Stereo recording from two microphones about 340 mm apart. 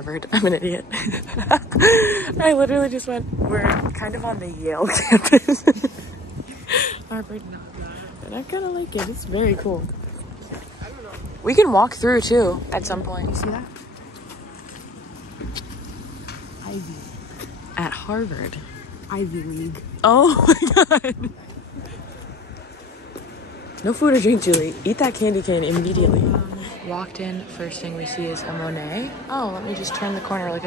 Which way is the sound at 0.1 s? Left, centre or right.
Centre.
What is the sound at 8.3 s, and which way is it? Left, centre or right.
Speech, centre.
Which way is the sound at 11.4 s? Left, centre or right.
Centre.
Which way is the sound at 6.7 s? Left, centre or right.
Left.